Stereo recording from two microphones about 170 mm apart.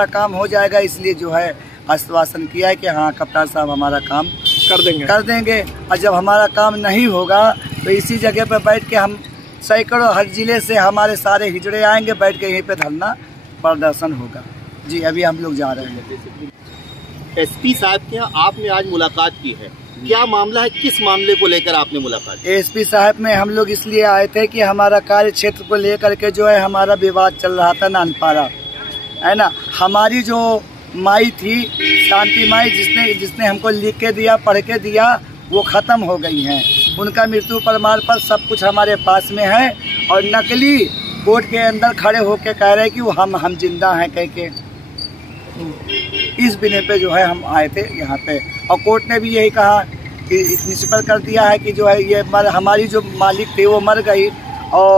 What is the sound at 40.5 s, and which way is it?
Speech, 10° right (ahead or behind).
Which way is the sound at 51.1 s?
10° right (ahead or behind).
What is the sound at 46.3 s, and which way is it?
Speech, 10° right (ahead or behind).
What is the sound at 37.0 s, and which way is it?
Speech, 5° right (ahead or behind).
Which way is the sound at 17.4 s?
30° right (ahead or behind).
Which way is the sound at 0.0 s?
10° right (ahead or behind).